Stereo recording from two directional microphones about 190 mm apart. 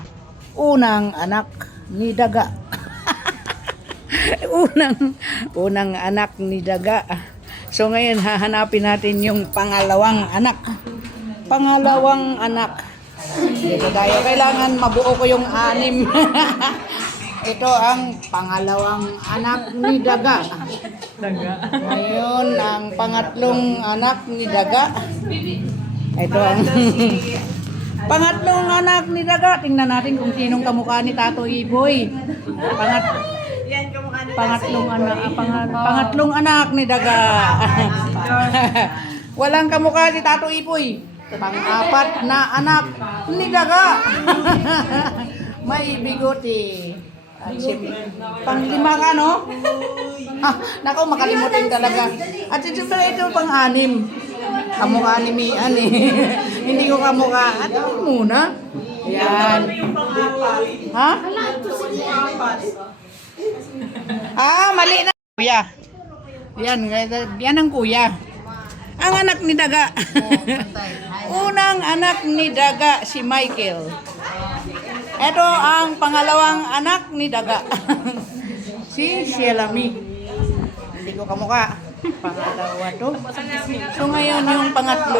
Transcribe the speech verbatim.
unang anak ni Daga. unang unang anak ni Daga. So ngayon hahanapin natin yung pangalawang anak. Pangalawang anak. Dito tayo. Kailangan mabuo ko yung anim. Ito ang pangalawang anak ni Daga. Daga. Ngayon ang pangatlong anak ni Daga. Ito ang pangatlong anak ni Daga. Tingnan natin kung sinong kamukha ni Tato Iboy. Pangat pangatlong anak, pangat, pangatlong anak ni Daga. Walang kamukha si Tato Iboy. Pang-apat na anak ni Daga. May bigote. Pang-lima ka, no? Ah, naku, makalimutin talaga. At siyempre, ito pang-anim. Kamukha ni Mian, eh. Hindi ko kamukha. At ano muna? Yan. Ha? Ah, mali na. Kuya. Yan, yan ang kuya. Ang anak ni Daga. Unang anak ni Daga, si Michael. Ito ang pangalawang anak ni Daga. Si Shelami. Hindi ko kamukha. Pangalawa to. So ngayon yung pangatlo.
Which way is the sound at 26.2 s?
20° left (ahead or behind).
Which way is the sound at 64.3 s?
20° left (ahead or behind).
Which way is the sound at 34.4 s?
10° left (ahead or behind).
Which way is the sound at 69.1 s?
10° left (ahead or behind).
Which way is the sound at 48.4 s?
15° left (ahead or behind).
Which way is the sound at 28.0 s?
20° left (ahead or behind).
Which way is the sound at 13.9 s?
15° left (ahead or behind).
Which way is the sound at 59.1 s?
5° left (ahead or behind).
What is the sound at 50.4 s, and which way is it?
A woman's voice, 15° left (ahead or behind).